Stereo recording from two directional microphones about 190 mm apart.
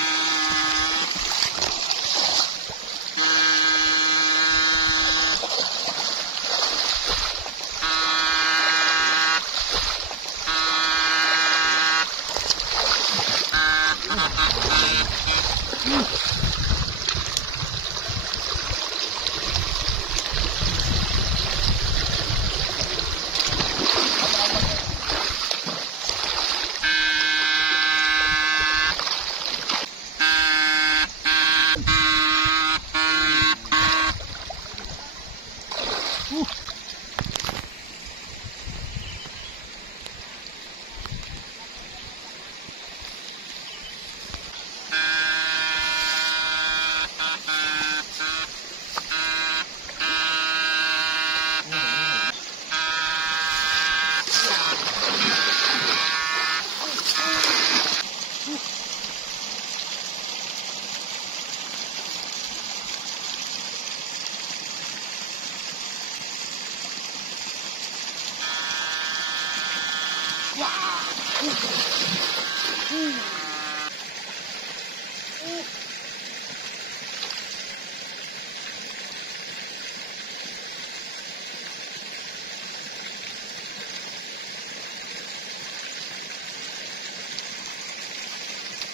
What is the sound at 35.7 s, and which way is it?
Splash, 20° right (ahead or behind).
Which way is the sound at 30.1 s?
15° right (ahead or behind).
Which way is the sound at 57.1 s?
Centre (ahead or behind).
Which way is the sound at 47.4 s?
25° right (ahead or behind).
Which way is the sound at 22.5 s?
Centre (ahead or behind).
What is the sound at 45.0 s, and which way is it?
Buzzer, 15° right (ahead or behind).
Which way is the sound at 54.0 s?
10° right (ahead or behind).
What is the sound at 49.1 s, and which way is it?
Buzzer, 15° right (ahead or behind).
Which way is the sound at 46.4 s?
20° right (ahead or behind).